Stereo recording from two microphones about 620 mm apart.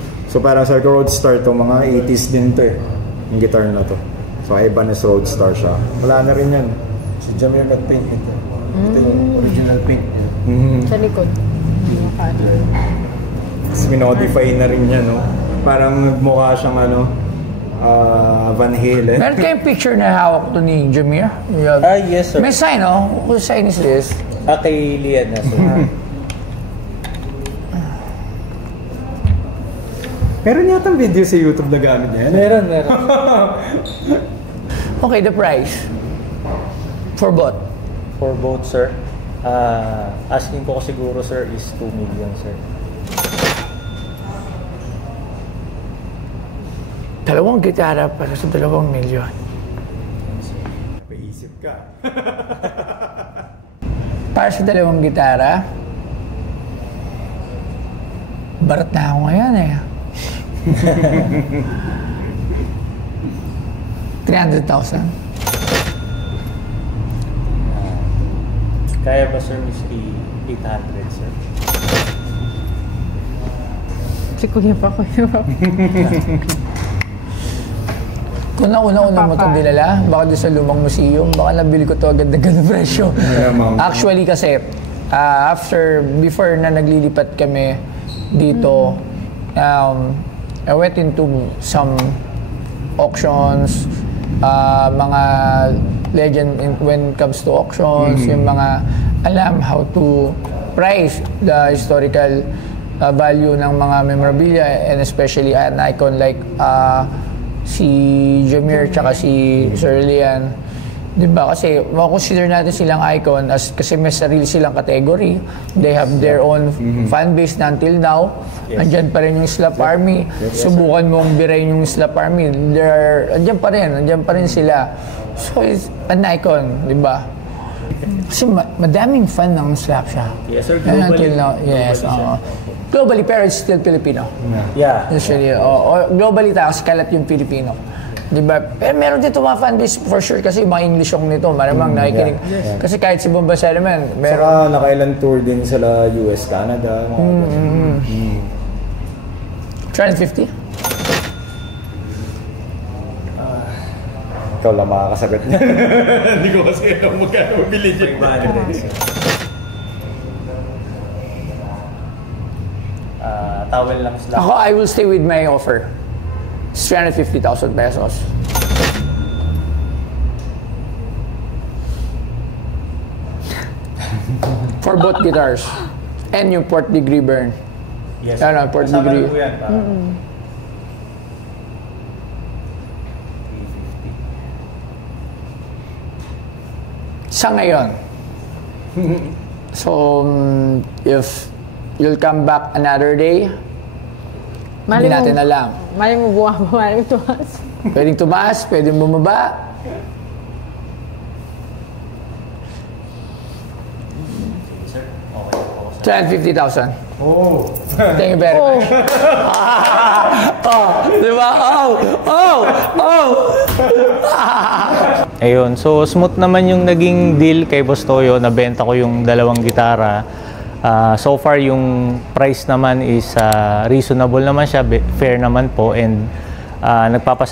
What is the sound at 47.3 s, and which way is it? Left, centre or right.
A man's voice, right.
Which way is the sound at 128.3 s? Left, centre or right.
Right.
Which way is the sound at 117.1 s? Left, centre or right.
Right.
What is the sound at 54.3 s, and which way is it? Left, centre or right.
Speech, right.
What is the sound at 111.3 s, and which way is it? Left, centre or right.
Speech, right.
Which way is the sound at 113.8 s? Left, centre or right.
Right.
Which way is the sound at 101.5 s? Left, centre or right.
Right.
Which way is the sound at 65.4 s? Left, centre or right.
Centre.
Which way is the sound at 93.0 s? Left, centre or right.
Right.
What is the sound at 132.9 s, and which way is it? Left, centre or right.
A man's voice, right.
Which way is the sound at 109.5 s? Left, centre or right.
Right.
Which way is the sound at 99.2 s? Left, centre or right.
Right.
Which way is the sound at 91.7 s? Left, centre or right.
Right.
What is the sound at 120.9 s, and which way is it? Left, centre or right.
A man's voice, right.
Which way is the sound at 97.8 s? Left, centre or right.
Right.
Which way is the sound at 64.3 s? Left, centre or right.
Right.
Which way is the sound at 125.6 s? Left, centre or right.
Right.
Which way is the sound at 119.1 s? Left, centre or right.
Right.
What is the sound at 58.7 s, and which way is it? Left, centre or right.
Speech, right.